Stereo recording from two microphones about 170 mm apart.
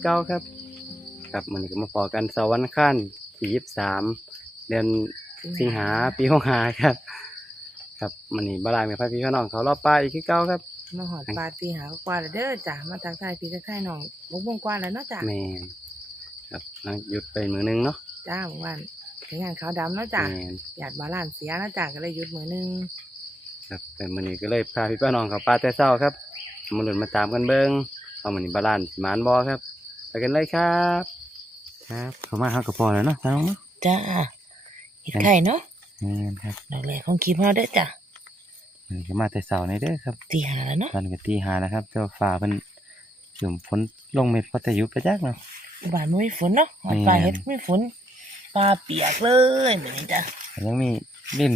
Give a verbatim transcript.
เก้าครับครับมันก็มาพอกันเสาร์วันอังคารที่ยี่สิบสามเดือนสิงหาปีหกห้าครับครับมันนี่บลายมีพระพี่น้องเขารอบปลาอีกคือเก้าครับมาหอดปลาตีหากว่าเด้อจ้ะมาทางใต้พี่ทางใต้น้องบุกบงกว่าแล้วเนาะจ้ะแม่ครับนั่งหยุดไปมือนึงเนาะจ้าวันถึงงานขาวดำเนาะจ้ะหยาดบาลานเสียเนาะจ้ะก็เลยหยุดมือนึงครับแต่มันนี่ก็เลยพาพี่น้องเขาปลาแต่เช้าครับมาหลุดมาตามกันเบิ้งเอามันนี่บาลานหมานบอครับไปกันเลยครับครับเขามาเขากระพอแล้วเนาะน้องเนาะจ้าเห็ดไข่เนาะเงินครับดอกแรกของกีบเราเด้อจ้ะมันก็มาแต่เสาในเด้อครับตีหาแล้วเนาะตอนก็ตีหาแล้วครับเจ้าฝ่าเป็นหยุมฝนลงเม็ดพอแต่ยุบไปจักเนาะบ้านไม่ฝนเนาะปลาเห็ดไม่ฝนปลาเปียกเลยเหมือนนี้จ้ะยังมีดิน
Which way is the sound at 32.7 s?
10° right (ahead or behind).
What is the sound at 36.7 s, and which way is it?
Speech, 55° right (ahead or behind).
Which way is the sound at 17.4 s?
Centre (ahead or behind).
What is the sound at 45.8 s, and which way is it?
Speech, 60° right (ahead or behind).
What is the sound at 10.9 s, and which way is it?
Cricket, 15° right (ahead or behind).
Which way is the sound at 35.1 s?
50° right (ahead or behind).